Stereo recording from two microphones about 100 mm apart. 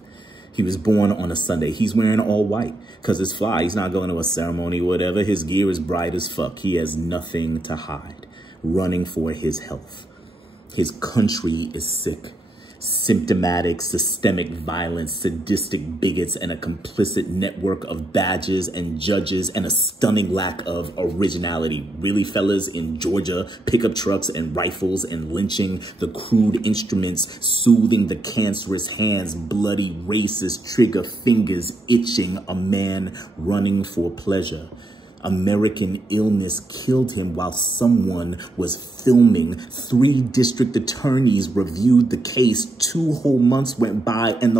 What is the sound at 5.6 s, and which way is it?
Speech, 45° left (ahead or behind).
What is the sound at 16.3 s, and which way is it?
Speech, 50° left (ahead or behind).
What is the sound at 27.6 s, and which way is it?
Speech, 55° left (ahead or behind).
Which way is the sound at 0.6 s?
40° left (ahead or behind).